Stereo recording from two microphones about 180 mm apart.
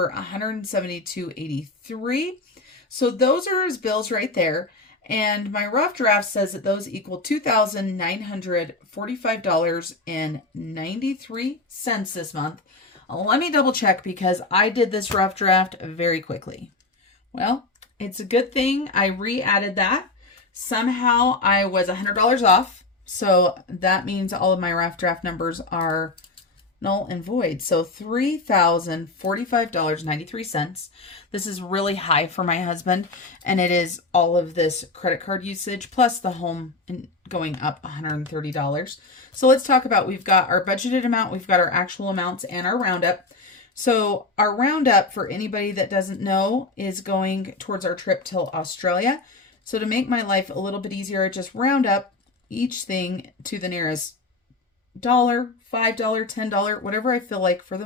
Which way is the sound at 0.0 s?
55° left (ahead or behind).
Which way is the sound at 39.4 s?
45° left (ahead or behind).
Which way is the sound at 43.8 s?
50° left (ahead or behind).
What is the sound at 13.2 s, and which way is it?
Speech, 60° left (ahead or behind).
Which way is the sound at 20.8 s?
50° left (ahead or behind).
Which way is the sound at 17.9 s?
40° left (ahead or behind).